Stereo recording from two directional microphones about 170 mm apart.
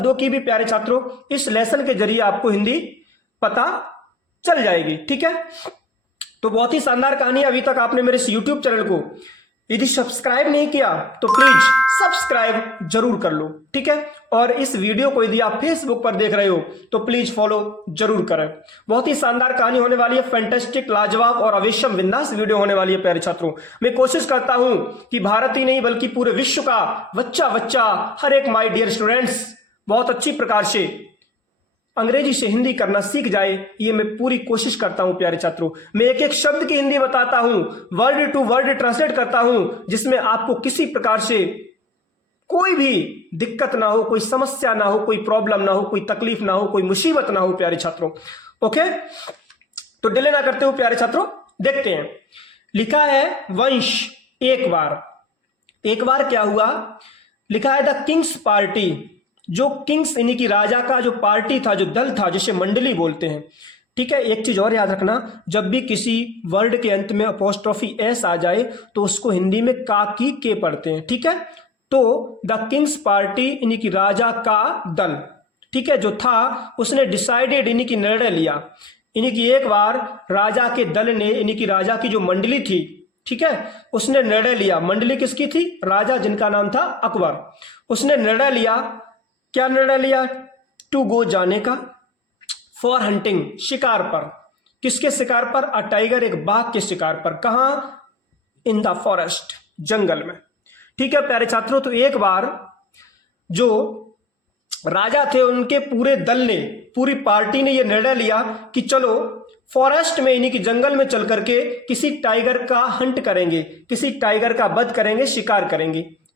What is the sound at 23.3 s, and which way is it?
A man's voice, 15° left (ahead or behind).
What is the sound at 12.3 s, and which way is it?
Speech, 25° left (ahead or behind).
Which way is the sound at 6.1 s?
35° left (ahead or behind).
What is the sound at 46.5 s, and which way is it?
A man's voice, 15° left (ahead or behind).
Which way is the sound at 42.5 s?
20° left (ahead or behind).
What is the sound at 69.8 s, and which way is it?
A woman's voice, 25° left (ahead or behind).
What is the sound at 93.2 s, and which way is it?
A man's voice, 35° left (ahead or behind).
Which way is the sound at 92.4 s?
35° left (ahead or behind).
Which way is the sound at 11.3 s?
Centre (ahead or behind).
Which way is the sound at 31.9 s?
25° left (ahead or behind).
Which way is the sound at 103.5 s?
30° left (ahead or behind).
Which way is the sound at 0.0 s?
30° left (ahead or behind).